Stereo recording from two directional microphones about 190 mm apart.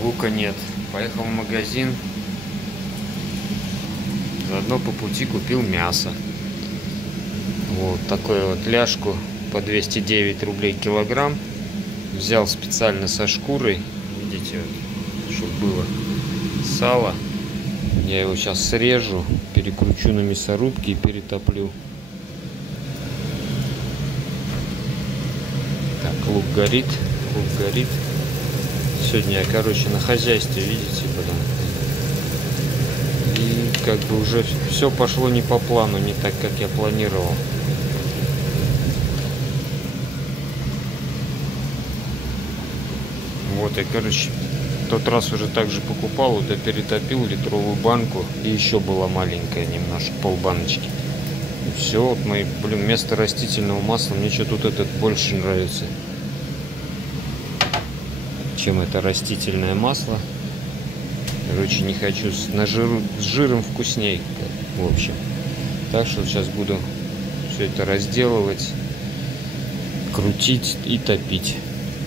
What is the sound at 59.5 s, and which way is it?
A man's voice, 35° right (ahead or behind).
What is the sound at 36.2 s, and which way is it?
Speech, 20° right (ahead or behind).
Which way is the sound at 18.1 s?
30° right (ahead or behind).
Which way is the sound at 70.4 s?
30° right (ahead or behind).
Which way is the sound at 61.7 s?
25° right (ahead or behind).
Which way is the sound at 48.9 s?
15° right (ahead or behind).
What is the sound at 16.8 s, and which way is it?
Speech, 15° right (ahead or behind).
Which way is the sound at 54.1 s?
20° right (ahead or behind).